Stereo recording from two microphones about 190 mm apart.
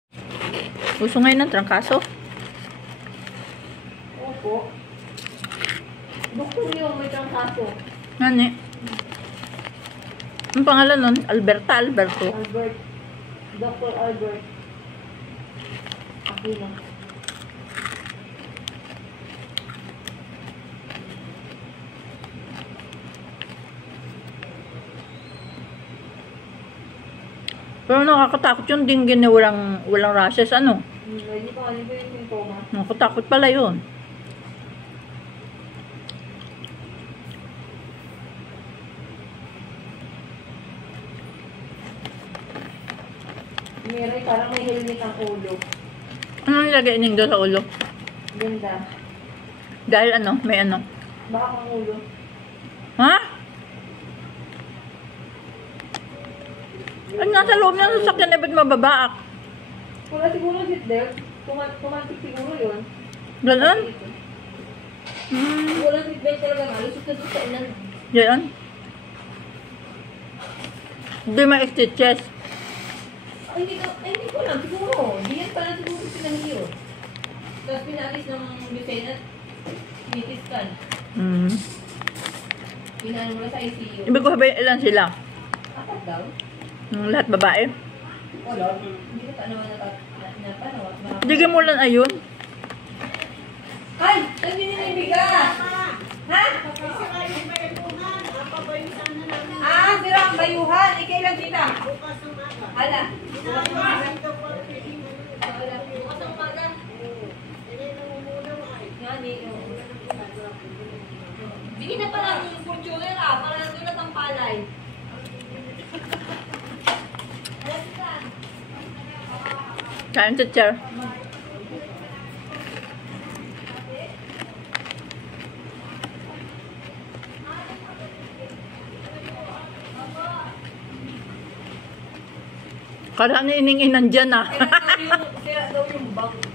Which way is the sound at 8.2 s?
15° right (ahead or behind).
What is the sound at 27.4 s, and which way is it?
Speech, 15° right (ahead or behind).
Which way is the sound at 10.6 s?
15° right (ahead or behind).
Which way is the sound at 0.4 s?
30° left (ahead or behind).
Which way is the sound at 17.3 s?
15° right (ahead or behind).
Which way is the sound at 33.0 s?
15° right (ahead or behind).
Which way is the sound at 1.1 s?
15° right (ahead or behind).